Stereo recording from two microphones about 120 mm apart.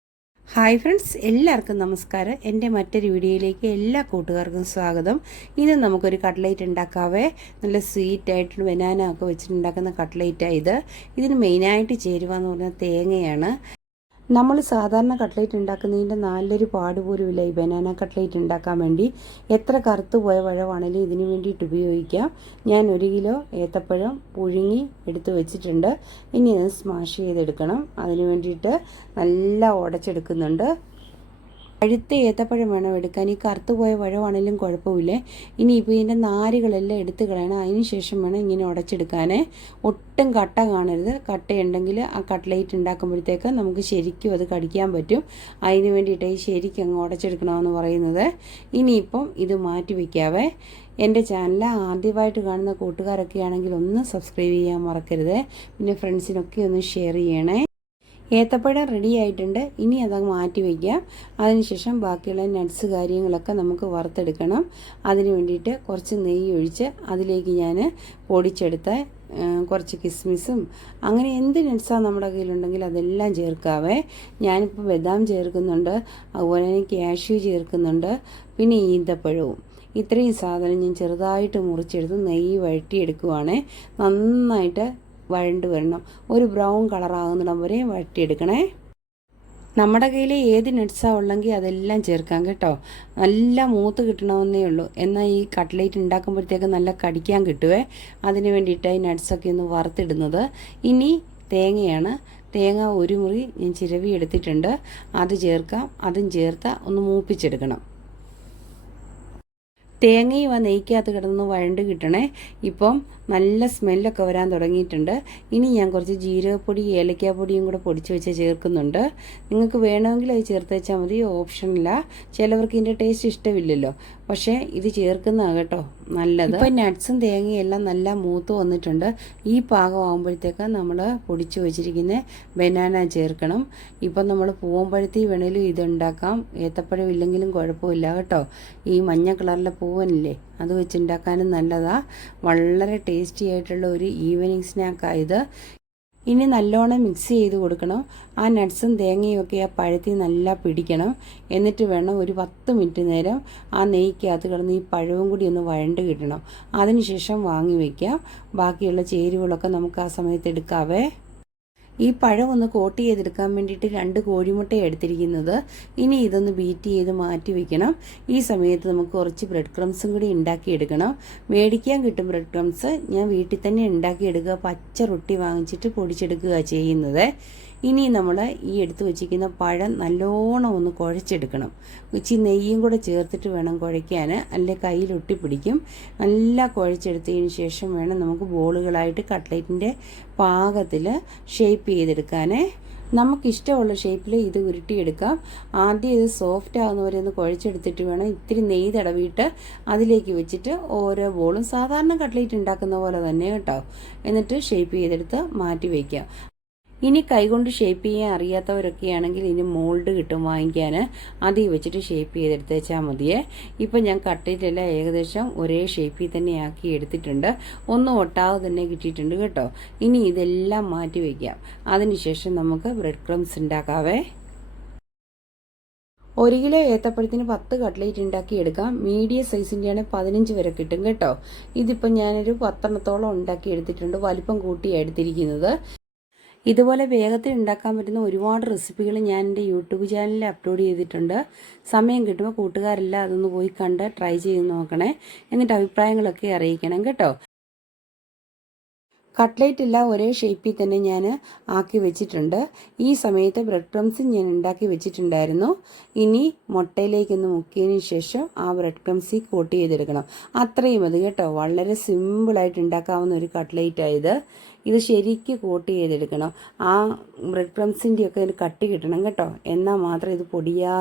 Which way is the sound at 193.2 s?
50° right (ahead or behind).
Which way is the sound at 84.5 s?
45° right (ahead or behind).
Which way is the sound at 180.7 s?
65° right (ahead or behind).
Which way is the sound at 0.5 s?
90° right.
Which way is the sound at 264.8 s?
40° right (ahead or behind).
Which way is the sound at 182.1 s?
65° right (ahead or behind).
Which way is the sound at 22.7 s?
40° right (ahead or behind).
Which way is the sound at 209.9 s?
50° right (ahead or behind).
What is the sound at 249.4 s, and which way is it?
A woman's voice, 40° right (ahead or behind).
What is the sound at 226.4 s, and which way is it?
A woman's voice, 30° right (ahead or behind).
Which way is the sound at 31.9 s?
50° right (ahead or behind).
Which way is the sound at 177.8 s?
60° right (ahead or behind).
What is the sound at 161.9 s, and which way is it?
A woman's voice, 75° right (ahead or behind).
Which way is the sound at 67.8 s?
45° right (ahead or behind).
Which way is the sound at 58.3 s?
40° right (ahead or behind).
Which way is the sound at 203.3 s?
55° right (ahead or behind).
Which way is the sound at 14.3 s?
30° right (ahead or behind).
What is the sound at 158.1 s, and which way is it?
A woman's voice, 60° right (ahead or behind).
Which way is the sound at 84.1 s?
30° right (ahead or behind).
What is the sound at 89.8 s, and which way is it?
Speech, 80° right.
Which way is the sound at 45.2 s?
55° right (ahead or behind).